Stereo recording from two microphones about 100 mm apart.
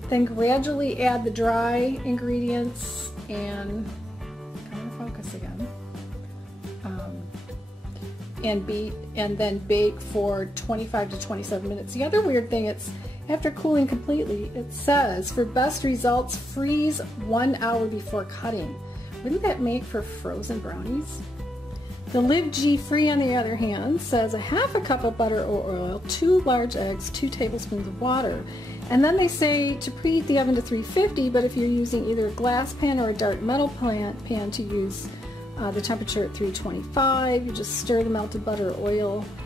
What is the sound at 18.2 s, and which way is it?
Speech, 30° left (ahead or behind).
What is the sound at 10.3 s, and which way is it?
A woman's voice, 30° left (ahead or behind).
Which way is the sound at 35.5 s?
45° left (ahead or behind).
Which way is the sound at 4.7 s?
Centre (ahead or behind).